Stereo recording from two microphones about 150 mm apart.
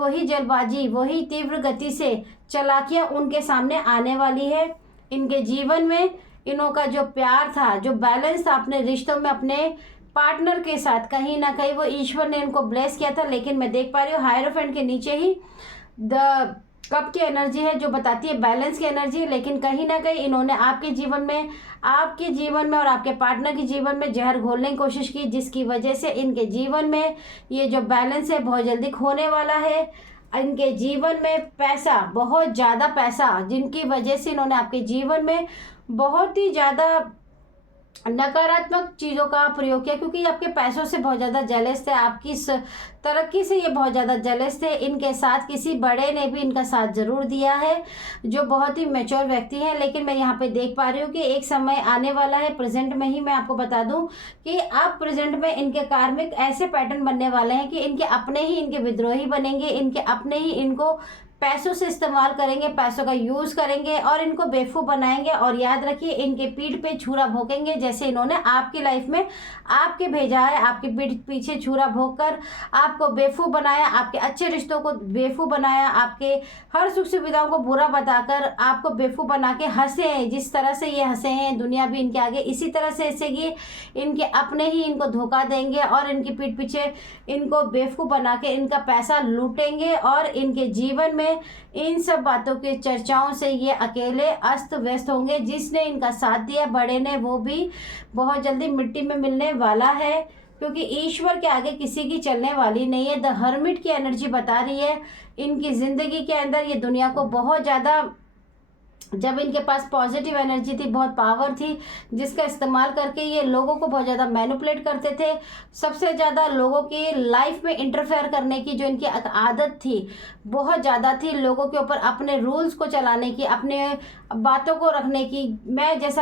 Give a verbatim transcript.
वही जल्दबाजी, वही तीव्र गति से चालाकियाँ उनके सामने आने वाली है। इनके जीवन में इनों का जो प्यार था, जो बैलेंस था अपने रिश्तों में अपने पार्टनर के साथ, कहीं ना कहीं वो ईश्वर ने इनको ब्लेस किया था। लेकिन मैं देख पा रही हूँ हायरोफेंट के नीचे ही द कप की एनर्जी है जो बताती है बैलेंस की एनर्जी है। लेकिन कहीं ना कहीं इन्होंने आपके जीवन में आपके जीवन में और आपके पार्टनर के जीवन में जहर घोलने की कोशिश की, जिसकी वजह से इनके जीवन में ये जो बैलेंस है बहुत जल्दी खोने वाला है। इनके जीवन में पैसा, बहुत ज़्यादा पैसा, जिनकी वजह से इन्होंने आपके जीवन में बहुत ही ज़्यादा नकारात्मक चीज़ों का प्रयोग किया, क्योंकि आपके पैसों से बहुत ज़्यादा जेलस थे, आपकी इस तरक्की से ये बहुत ज़्यादा जेलस थे। इनके साथ किसी बड़े ने भी इनका साथ ज़रूर दिया है जो बहुत ही मैच्योर व्यक्ति है। लेकिन मैं यहाँ पे देख पा रही हूँ कि एक समय आने वाला है, प्रेजेंट में ही मैं आपको बता दूँ कि अब प्रेजेंट में इनके कार्मिक ऐसे पैटर्न बनने वाले हैं कि इनके अपने ही इनके विद्रोही बनेंगे, इनके अपने ही इनको पैसों से इस्तेमाल करेंगे, पैसों का यूज़ करेंगे और इनको बेवकूफ़ बनाएंगे। और याद रखिए इनके पीठ पे छुरा भोंकेंगे, जैसे इन्होंने आपकी लाइफ में आपके भेजा है, आपके पीठ पीछे छुरा भोंक कर आपको बेवकूफ़ बनाया, आपके अच्छे रिश्तों को बेवकूफ़ बनाया, आपके हर सुख सुविधाओं को बुरा बताकर आपको बेवकूफ़ बना के हंसे हैं। जिस तरह से ये हंसे हैं दुनिया भी इनके आगे इसी तरह से हंसेगी। इनके अपने ही इनको धोखा देंगे और इनकी पीठ पीछे इनको बेवकूफ़ बना के इनका पैसा लूटेंगे। और इनके जीवन में इन सब बातों की चर्चाओं से ये अकेले अस्त व्यस्त होंगे। जिसने इनका साथ दिया बड़े ने, वो भी बहुत जल्दी मिट्टी में मिलने वाला है, क्योंकि ईश्वर के आगे किसी की चलने वाली नहीं है। द हर्मिट की एनर्जी बता रही है इनकी ज़िंदगी के अंदर ये दुनिया को बहुत ज़्यादा, जब इनके पास पॉजिटिव एनर्जी थी, बहुत पावर थी, जिसका इस्तेमाल करके ये लोगों को बहुत ज़्यादा मैनिपुलेट करते थे। सबसे ज़्यादा लोगों की लाइफ में इंटरफेयर करने की जो इनकी आदत थी बहुत ज़्यादा थी, लोगों के ऊपर अपने रूल्स को चलाने की, अपने बातों को रखने की। मैं जैसा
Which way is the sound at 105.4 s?
35° left (ahead or behind).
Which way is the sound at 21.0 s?
35° left (ahead or behind).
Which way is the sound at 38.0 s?
35° left (ahead or behind).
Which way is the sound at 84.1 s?
35° left (ahead or behind).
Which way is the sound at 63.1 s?
35° left (ahead or behind).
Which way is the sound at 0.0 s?
35° left (ahead or behind).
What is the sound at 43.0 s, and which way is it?
A woman's voice, 35° left (ahead or behind).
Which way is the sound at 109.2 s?
35° left (ahead or behind).